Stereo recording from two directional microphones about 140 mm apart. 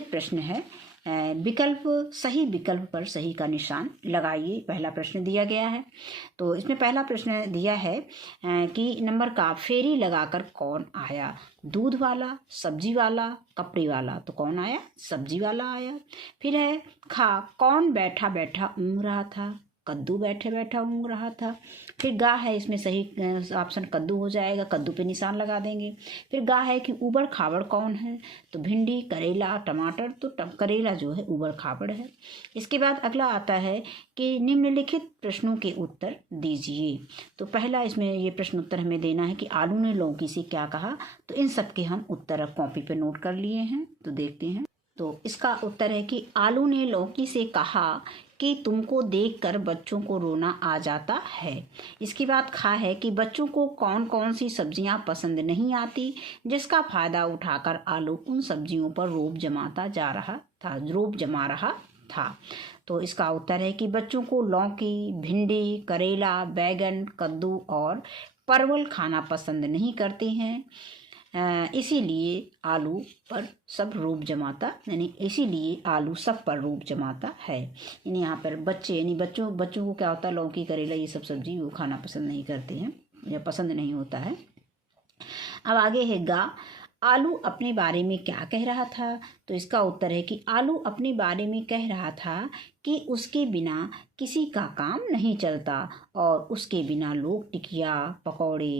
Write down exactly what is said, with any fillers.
प्रश्न है, विकल्प सही विकल्प पर सही का निशान लगाइए। पहला प्रश्न दिया गया है, तो इसमें पहला प्रश्न दिया है कि नंबर का फेरी लगाकर कौन आया? दूध वाला, सब्जी वाला, कपड़े वाला। तो कौन आया? सब्जी वाला आया। फिर है खा, कौन बैठा बैठा ऊँघ रहा था? कद्दू बैठे बैठा ऊँघ रहा था। फिर गा है, इसमें सही ऑप्शन कद्दू हो जाएगा, कद्दू पे निशान लगा देंगे। फिर गा है कि ऊबड़ खाबड़ कौन है? तो भिंडी, करेला, टमाटर। तो करेला जो है ऊबड़ खाबड़ है। इसके बाद अगला आता है कि निम्नलिखित प्रश्नों के उत्तर दीजिए। तो पहला इसमें ये प्रश्न उत्तर हमें देना है कि आलू ने लौकी से क्या कहा। तो इन सब के हम उत्तर कॉपी पे नोट कर लिए हैं, तो देखते हैं। तो इसका उत्तर है कि आलू ने लौकी से कहा कि तुमको देखकर बच्चों को रोना आ जाता है। इसके बाद खा है कि बच्चों को कौन कौन सी सब्जियां पसंद नहीं आती, जिसका फायदा उठाकर आलू उन सब्जियों पर रोब जमाता जा रहा था रोब जमा रहा था। तो इसका उत्तर है कि बच्चों को लौकी, भिंडी, करेला, बैगन, कद्दू और परवल खाना पसंद नहीं करते हैं, इसीलिए आलू पर सब रोब जमाता यानी इसीलिए आलू सब पर रोब जमाता है। यानी यहाँ पर बच्चे यानी बच्चों बच्चों को क्या होता है, लौकी, करेला ये सब सब्जी वो खाना पसंद नहीं करते हैं या पसंद नहीं होता है। अब आगे है गा, आलू अपने बारे में क्या कह रहा था? तो इसका उत्तर है कि आलू अपने बारे में कह रहा था कि उसके बिना किसी का काम नहीं चलता और उसके बिना लोग टिकिया, पकौड़े,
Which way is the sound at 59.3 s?
40° right (ahead or behind).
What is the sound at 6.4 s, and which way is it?
Speech, 25° right (ahead or behind).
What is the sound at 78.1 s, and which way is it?
Speech, 30° right (ahead or behind).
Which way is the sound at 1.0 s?
30° right (ahead or behind).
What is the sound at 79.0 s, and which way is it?
A woman's voice, 35° right (ahead or behind).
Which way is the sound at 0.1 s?
15° right (ahead or behind).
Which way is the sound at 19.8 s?
35° right (ahead or behind).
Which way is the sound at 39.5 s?
35° right (ahead or behind).